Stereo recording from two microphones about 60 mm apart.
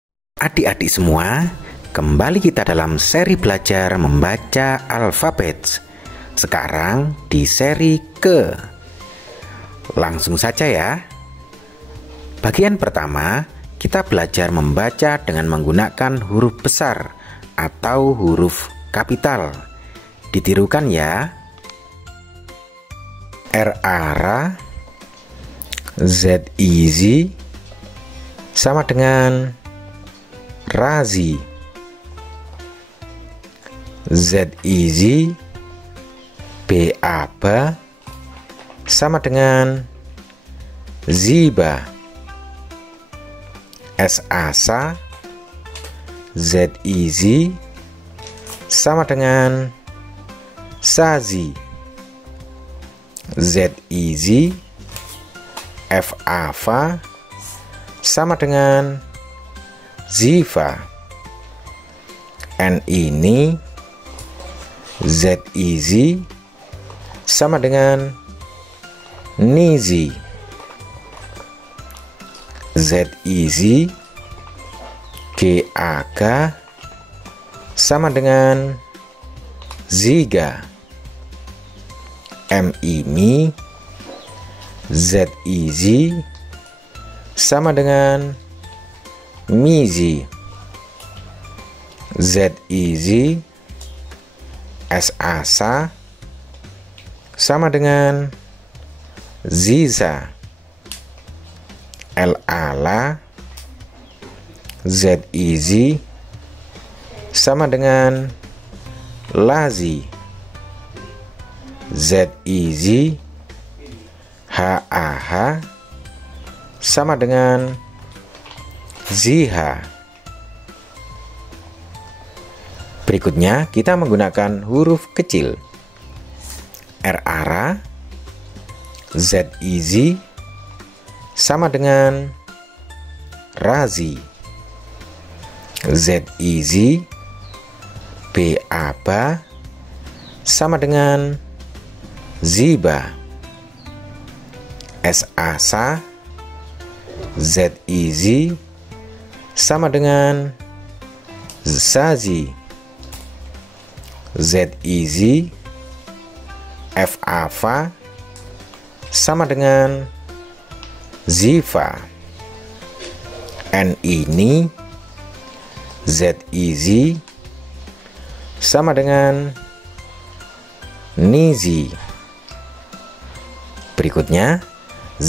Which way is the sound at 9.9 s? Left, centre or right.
Left.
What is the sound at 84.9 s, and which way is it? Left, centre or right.
Speech, centre.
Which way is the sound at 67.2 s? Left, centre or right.
Centre.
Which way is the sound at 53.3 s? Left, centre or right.
Centre.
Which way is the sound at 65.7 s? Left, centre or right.
Centre.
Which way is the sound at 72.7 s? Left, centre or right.
Centre.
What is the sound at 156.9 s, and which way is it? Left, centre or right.
Speech, centre.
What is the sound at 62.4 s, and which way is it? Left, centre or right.
Speech, centre.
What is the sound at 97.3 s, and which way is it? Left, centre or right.
Speech, centre.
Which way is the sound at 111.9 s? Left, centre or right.
Centre.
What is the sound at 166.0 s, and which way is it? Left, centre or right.
Speech, centre.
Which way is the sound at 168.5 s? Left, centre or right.
Centre.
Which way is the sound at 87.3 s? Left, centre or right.
Centre.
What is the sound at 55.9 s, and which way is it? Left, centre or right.
Speech, centre.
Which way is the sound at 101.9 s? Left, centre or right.
Centre.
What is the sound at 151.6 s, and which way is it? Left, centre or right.
Speech, centre.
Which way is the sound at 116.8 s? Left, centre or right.
Centre.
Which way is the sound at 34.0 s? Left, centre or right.
Centre.